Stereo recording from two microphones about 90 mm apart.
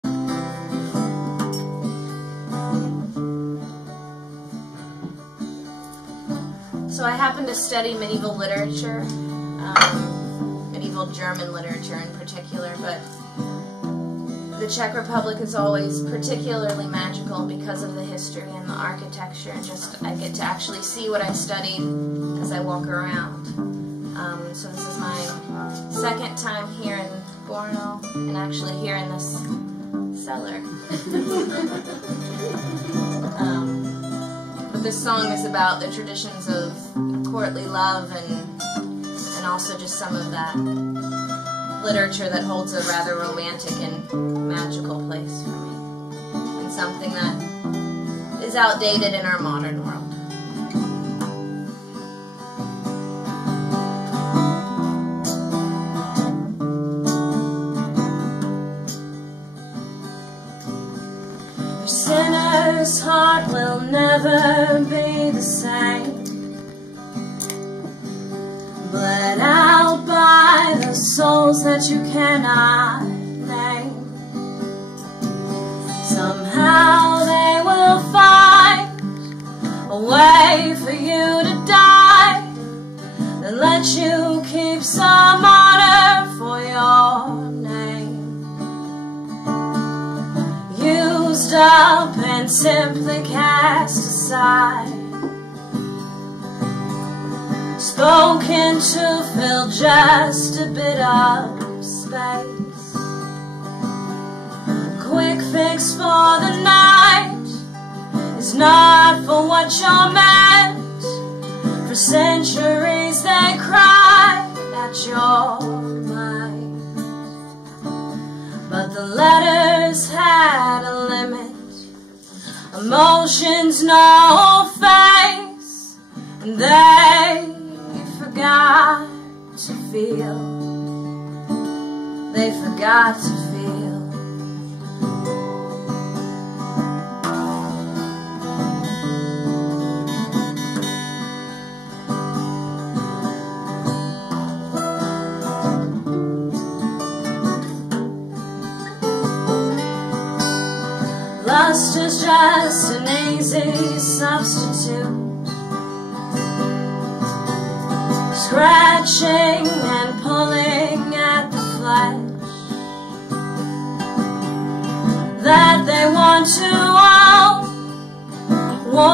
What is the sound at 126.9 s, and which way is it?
Music, 15° right (ahead or behind).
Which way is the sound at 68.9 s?
40° right (ahead or behind).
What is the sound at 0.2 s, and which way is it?
Music, 10° right (ahead or behind).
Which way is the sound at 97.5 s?
5° right (ahead or behind).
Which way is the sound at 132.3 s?
15° right (ahead or behind).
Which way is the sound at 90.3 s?
5° right (ahead or behind).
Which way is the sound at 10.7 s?
10° right (ahead or behind).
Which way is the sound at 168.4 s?
20° right (ahead or behind).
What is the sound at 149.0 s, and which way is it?
Music, centre (ahead or behind).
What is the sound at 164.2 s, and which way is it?
Music, 25° right (ahead or behind).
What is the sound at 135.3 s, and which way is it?
Music, 30° right (ahead or behind).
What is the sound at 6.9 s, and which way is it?
A woman's voice, 10° right (ahead or behind).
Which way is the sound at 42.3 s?
5° right (ahead or behind).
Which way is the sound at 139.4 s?
15° right (ahead or behind).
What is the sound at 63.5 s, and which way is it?
Music, 25° right (ahead or behind).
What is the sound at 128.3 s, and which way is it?
Music, 10° right (ahead or behind).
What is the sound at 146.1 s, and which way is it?
Music, 30° right (ahead or behind).